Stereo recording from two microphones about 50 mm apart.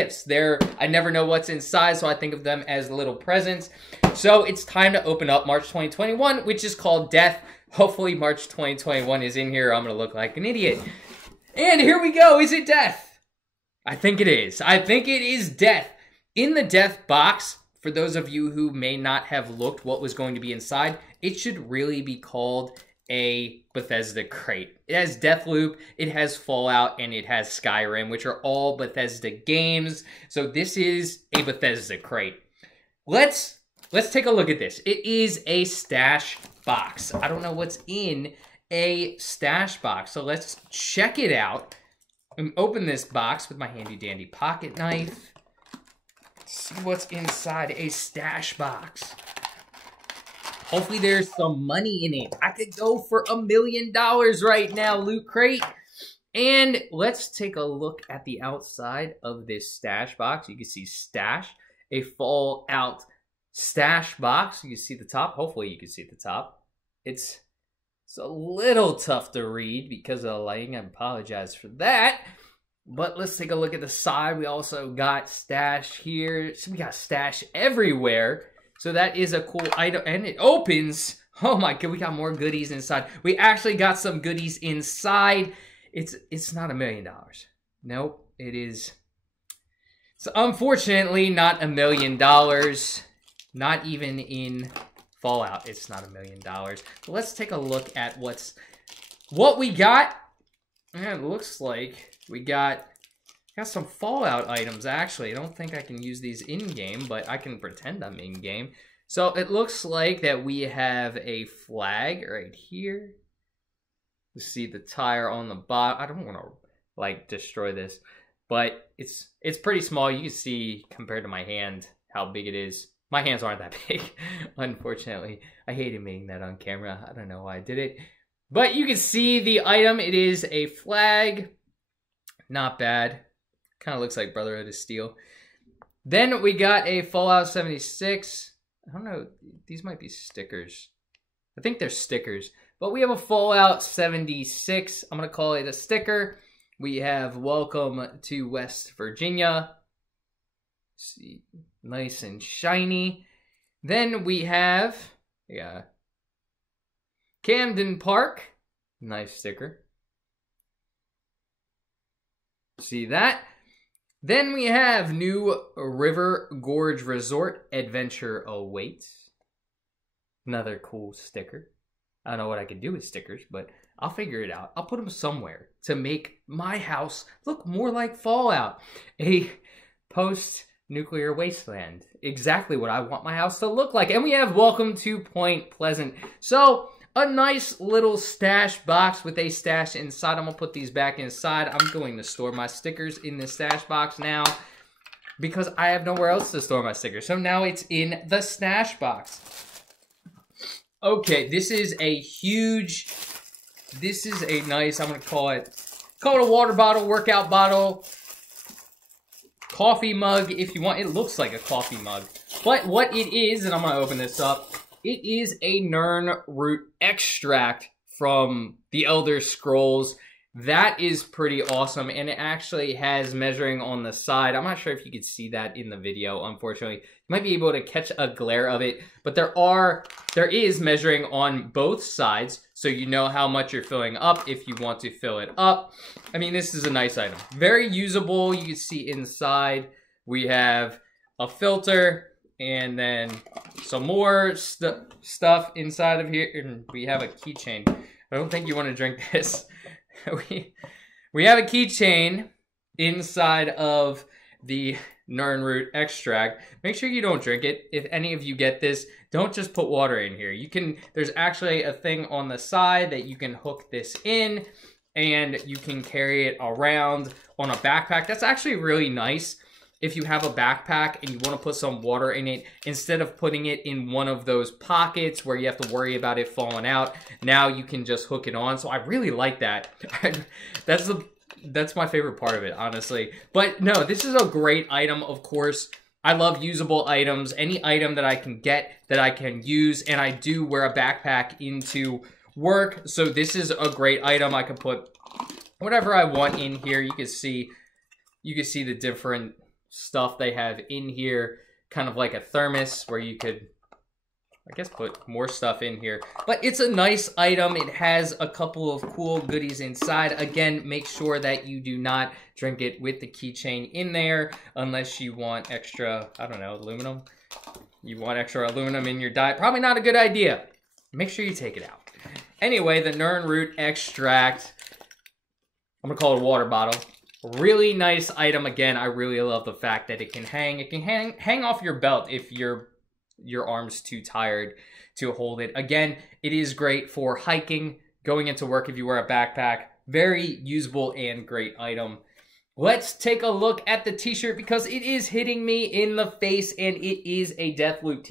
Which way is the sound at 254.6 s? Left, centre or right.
Centre.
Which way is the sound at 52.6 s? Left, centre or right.
Centre.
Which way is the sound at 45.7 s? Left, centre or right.
Centre.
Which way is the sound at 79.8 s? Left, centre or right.
Centre.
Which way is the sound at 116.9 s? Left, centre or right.
Left.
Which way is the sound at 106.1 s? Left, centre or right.
Centre.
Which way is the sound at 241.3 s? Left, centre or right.
Centre.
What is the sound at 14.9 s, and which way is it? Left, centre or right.
Speech, centre.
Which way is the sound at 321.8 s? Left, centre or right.
Centre.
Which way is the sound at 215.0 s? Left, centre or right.
Left.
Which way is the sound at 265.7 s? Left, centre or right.
Left.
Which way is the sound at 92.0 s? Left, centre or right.
Left.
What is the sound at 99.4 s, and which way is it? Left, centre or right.
Speech, centre.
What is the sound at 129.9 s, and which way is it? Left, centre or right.
Speech, centre.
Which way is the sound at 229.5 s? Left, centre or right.
Centre.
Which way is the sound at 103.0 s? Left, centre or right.
Centre.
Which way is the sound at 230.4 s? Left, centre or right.
Left.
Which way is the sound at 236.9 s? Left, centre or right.
Left.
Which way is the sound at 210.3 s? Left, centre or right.
Centre.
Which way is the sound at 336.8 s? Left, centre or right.
Left.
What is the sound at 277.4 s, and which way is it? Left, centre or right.
Speech, centre.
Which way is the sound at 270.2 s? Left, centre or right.
Left.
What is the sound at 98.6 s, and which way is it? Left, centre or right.
Crumpling, centre.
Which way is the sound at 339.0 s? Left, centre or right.
Centre.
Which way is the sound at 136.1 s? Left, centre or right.
Left.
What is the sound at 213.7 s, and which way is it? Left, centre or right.
Speech, left.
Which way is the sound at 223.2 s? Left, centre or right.
Left.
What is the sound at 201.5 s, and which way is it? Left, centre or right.
Speech, centre.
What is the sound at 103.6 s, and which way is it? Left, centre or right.
Speech, centre.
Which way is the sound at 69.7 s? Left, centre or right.
Left.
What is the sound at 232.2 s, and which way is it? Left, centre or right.
Speech, left.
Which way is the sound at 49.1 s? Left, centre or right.
Right.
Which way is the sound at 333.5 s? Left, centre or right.
Centre.